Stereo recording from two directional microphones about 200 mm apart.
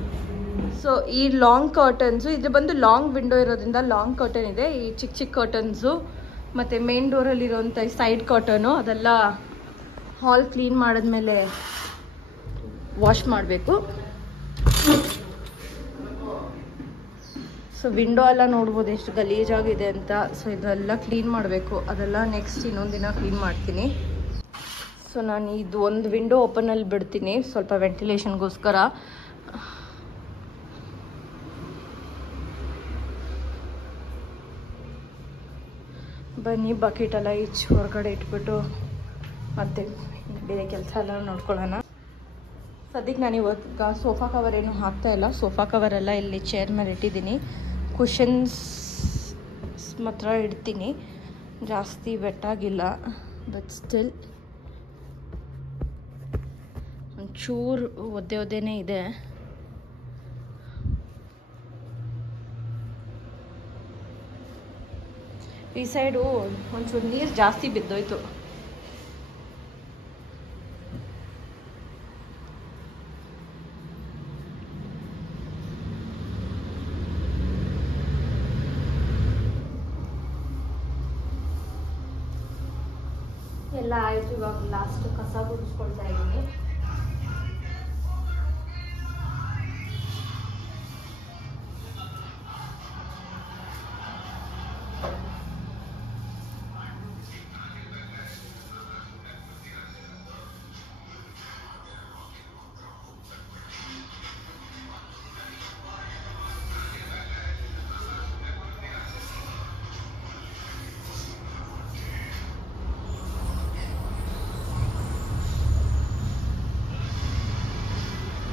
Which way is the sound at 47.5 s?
15° left (ahead or behind).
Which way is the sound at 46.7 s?
10° left (ahead or behind).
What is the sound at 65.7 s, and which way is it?
A woman's voice, 10° right (ahead or behind).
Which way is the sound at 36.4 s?
10° right (ahead or behind).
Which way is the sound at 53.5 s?
20° left (ahead or behind).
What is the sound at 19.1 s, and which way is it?
A woman's voice, centre (ahead or behind).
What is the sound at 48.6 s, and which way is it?
Speech, centre (ahead or behind).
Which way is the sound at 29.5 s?
5° right (ahead or behind).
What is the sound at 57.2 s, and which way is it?
Speech, 5° right (ahead or behind).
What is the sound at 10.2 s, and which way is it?
A woman's voice, 15° left (ahead or behind).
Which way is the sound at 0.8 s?
Centre (ahead or behind).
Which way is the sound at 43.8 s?
15° left (ahead or behind).